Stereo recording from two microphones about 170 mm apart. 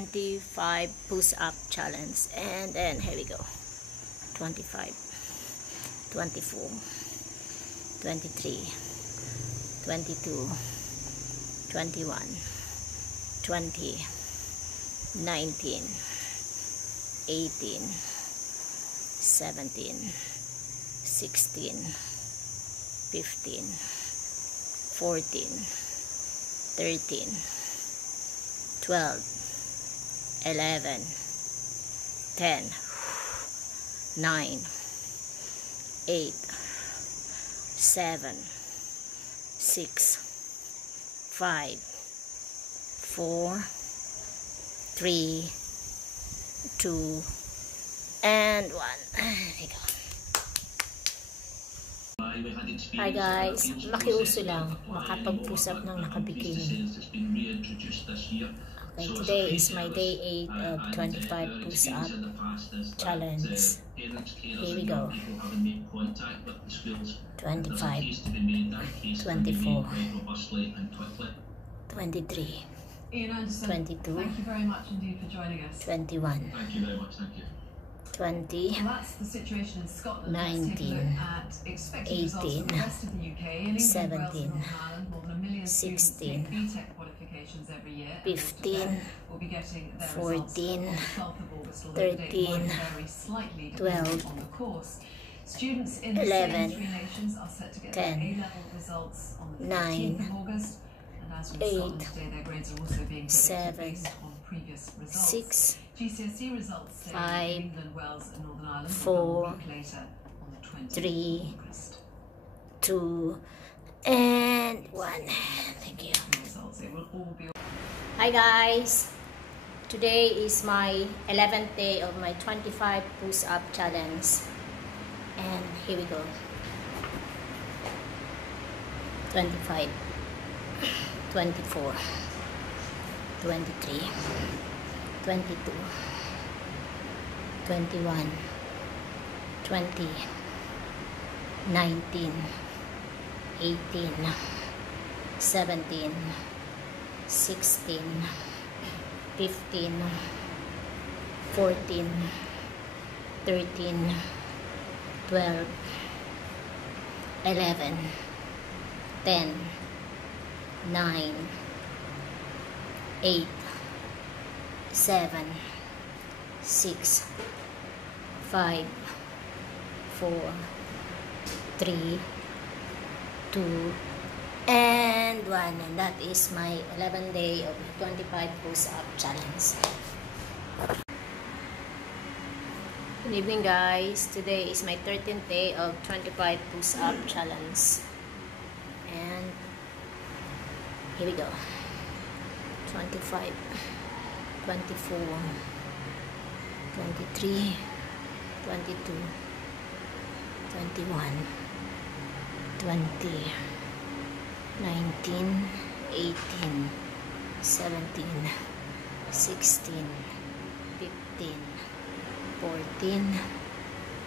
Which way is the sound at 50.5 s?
5° right (ahead or behind).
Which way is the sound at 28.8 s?
5° right (ahead or behind).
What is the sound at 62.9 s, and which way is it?
A woman's voice, 15° right (ahead or behind).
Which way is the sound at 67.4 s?
10° right (ahead or behind).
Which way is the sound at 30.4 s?
5° right (ahead or behind).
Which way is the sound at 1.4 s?
5° right (ahead or behind).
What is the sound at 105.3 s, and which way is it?
A woman's voice, 10° right (ahead or behind).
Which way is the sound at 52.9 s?
15° right (ahead or behind).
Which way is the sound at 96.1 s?
10° right (ahead or behind).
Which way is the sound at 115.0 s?
10° right (ahead or behind).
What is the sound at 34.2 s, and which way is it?
Speech, 5° right (ahead or behind).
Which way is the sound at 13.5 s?
10° right (ahead or behind).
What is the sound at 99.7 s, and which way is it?
A woman's voice, 10° right (ahead or behind).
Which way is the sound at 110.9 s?
10° right (ahead or behind).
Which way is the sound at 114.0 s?
5° left (ahead or behind).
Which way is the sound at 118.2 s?
15° right (ahead or behind).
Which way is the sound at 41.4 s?
5° right (ahead or behind).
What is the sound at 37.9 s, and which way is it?
Speech, 5° right (ahead or behind).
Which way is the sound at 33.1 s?
15° left (ahead or behind).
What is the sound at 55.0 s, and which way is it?
A woman's voice, 15° right (ahead or behind).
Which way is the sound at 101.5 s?
15° right (ahead or behind).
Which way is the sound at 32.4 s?
5° right (ahead or behind).